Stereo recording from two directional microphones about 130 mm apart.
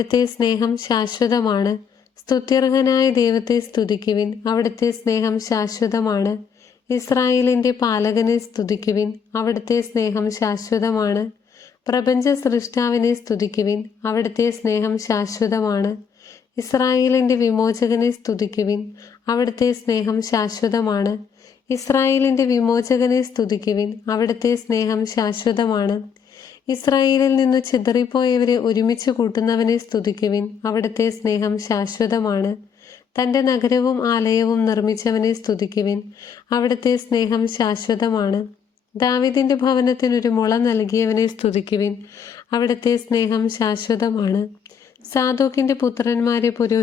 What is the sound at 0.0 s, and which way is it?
A woman's voice, 30° left (ahead or behind).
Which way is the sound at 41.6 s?
30° left (ahead or behind).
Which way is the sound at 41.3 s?
55° left (ahead or behind).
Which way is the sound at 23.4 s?
30° left (ahead or behind).